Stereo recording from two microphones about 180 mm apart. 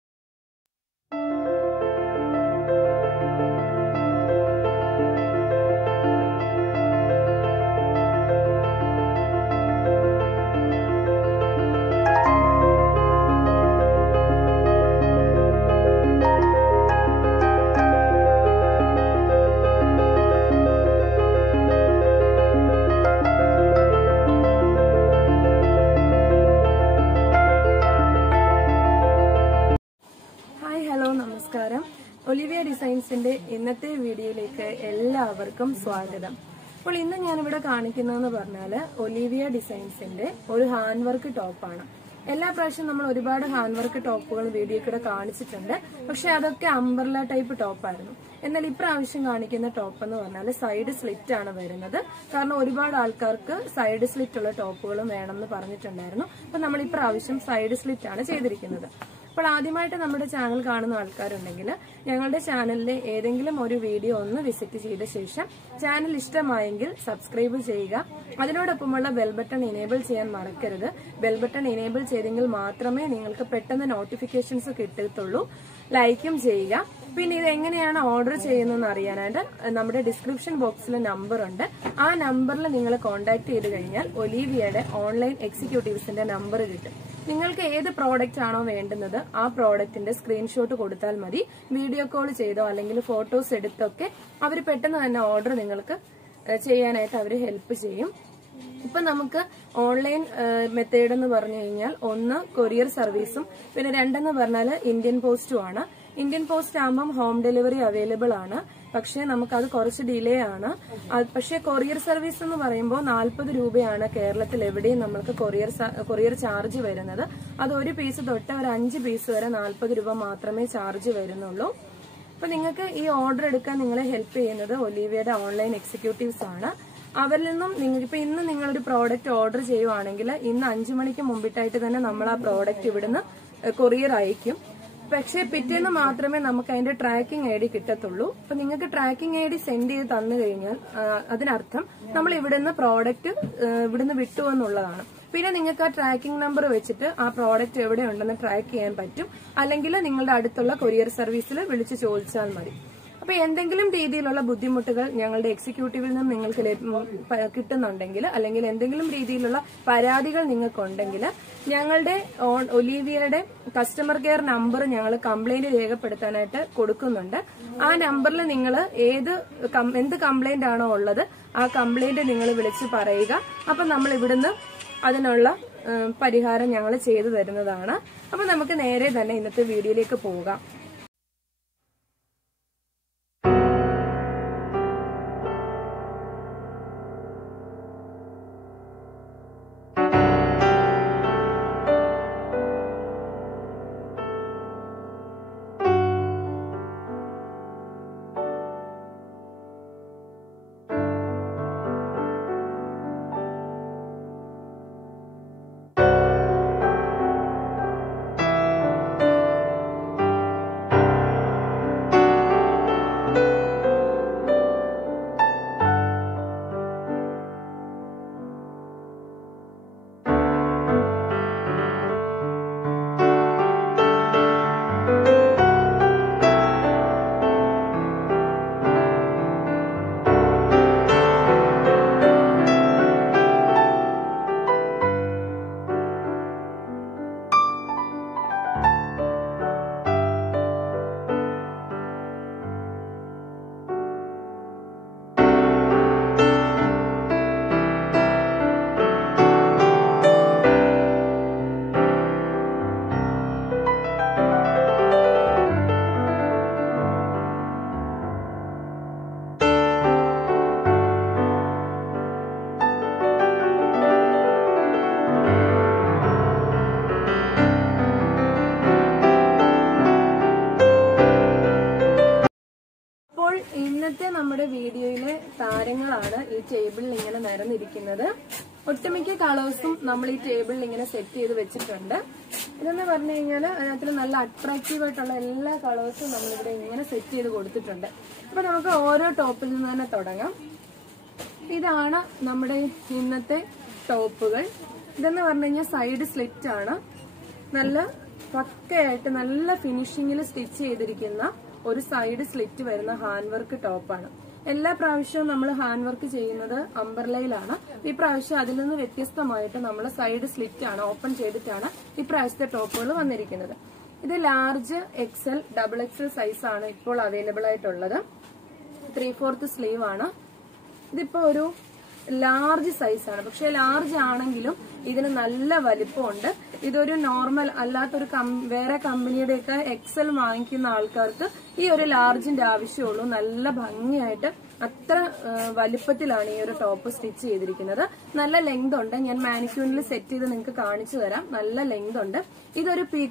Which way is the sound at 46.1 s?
15° right (ahead or behind).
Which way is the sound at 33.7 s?
10° right (ahead or behind).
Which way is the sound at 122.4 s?
15° right (ahead or behind).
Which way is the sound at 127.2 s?
15° right (ahead or behind).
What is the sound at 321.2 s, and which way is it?
A woman's voice, 20° right (ahead or behind).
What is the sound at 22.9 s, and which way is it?
Music, centre (ahead or behind).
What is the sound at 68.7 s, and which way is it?
A woman's voice, 15° right (ahead or behind).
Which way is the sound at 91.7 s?
15° right (ahead or behind).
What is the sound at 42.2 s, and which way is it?
A woman's voice, 15° right (ahead or behind).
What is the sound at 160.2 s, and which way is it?
A woman's voice, 15° right (ahead or behind).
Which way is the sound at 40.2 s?
15° right (ahead or behind).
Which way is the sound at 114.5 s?
15° right (ahead or behind).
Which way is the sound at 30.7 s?
15° right (ahead or behind).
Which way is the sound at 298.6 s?
15° right (ahead or behind).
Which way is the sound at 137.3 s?
15° right (ahead or behind).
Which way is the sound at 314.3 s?
15° right (ahead or behind).